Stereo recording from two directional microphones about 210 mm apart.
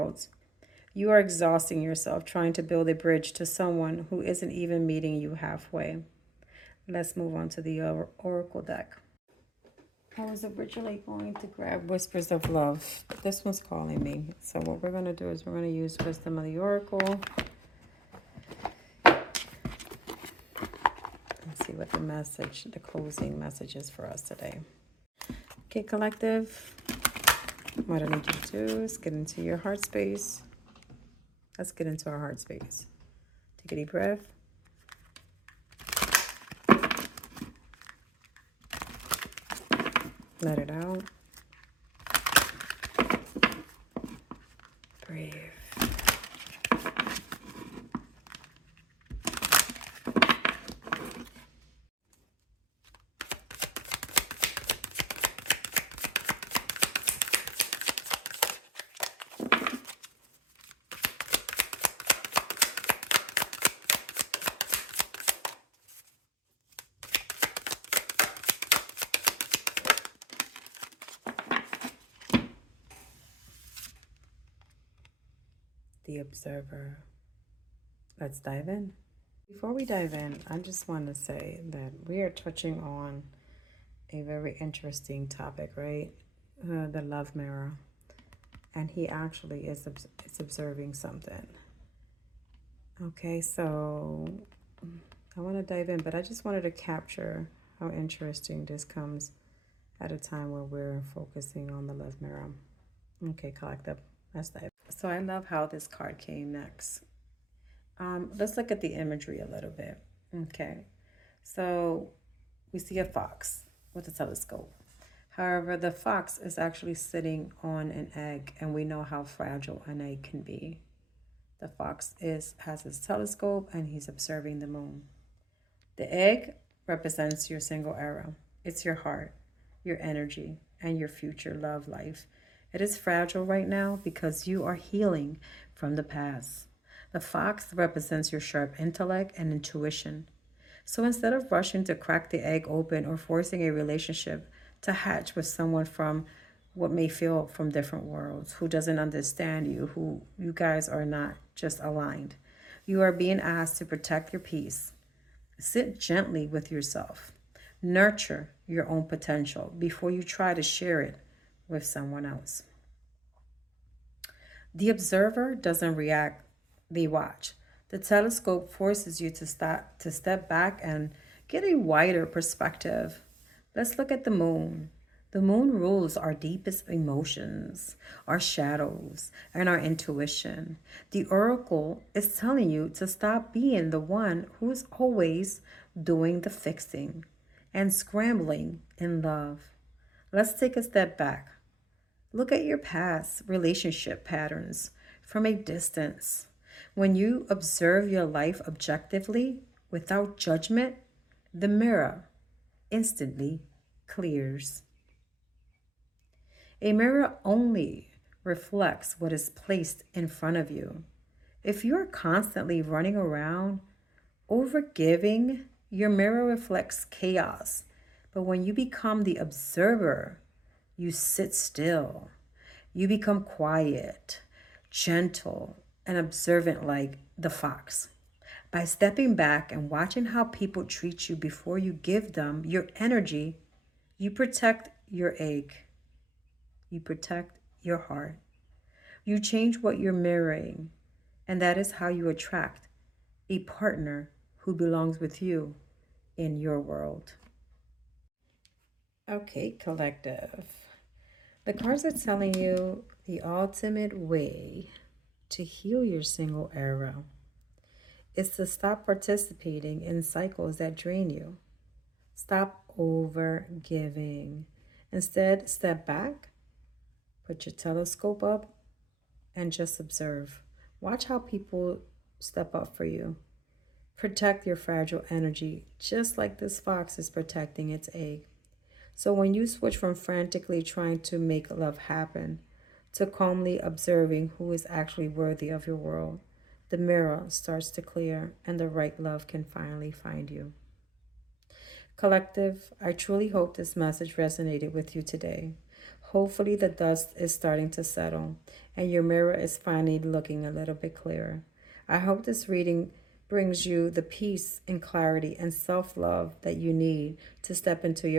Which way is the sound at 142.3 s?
5° right (ahead or behind).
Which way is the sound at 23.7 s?
5° left (ahead or behind).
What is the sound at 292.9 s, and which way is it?
Speech, 20° right (ahead or behind).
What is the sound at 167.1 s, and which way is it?
Speech, 5° right (ahead or behind).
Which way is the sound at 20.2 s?
25° left (ahead or behind).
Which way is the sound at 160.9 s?
10° right (ahead or behind).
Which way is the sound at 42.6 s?
Centre (ahead or behind).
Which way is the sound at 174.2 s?
Centre (ahead or behind).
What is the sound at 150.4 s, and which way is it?
Speech, centre (ahead or behind).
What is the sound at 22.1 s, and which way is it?
Speech, 5° left (ahead or behind).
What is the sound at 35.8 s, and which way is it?
Crumpling, centre (ahead or behind).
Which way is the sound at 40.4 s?
5° left (ahead or behind).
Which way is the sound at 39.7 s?
10° right (ahead or behind).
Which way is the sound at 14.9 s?
10° left (ahead or behind).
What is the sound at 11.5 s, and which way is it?
Speech, 35° left (ahead or behind).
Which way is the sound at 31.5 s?
5° right (ahead or behind).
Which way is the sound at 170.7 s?
Centre (ahead or behind).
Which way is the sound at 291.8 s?
20° right (ahead or behind).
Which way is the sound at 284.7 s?
20° right (ahead or behind).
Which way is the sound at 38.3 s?
5° right (ahead or behind).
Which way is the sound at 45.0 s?
5° left (ahead or behind).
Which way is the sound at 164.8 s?
Centre (ahead or behind).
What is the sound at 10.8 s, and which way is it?
Speech, 25° left (ahead or behind).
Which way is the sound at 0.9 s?
Centre (ahead or behind).